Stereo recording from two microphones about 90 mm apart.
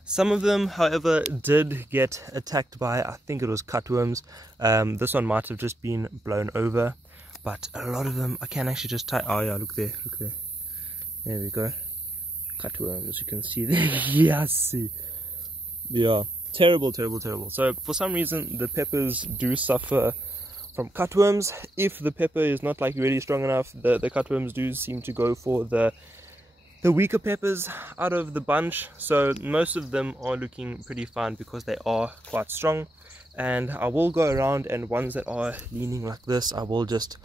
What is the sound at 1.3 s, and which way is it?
Speech, 20° right (ahead or behind).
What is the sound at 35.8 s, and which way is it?
Speech, 40° right (ahead or behind).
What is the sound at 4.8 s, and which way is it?
Speech, 25° right (ahead or behind).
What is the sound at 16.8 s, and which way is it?
Speech, 40° right (ahead or behind).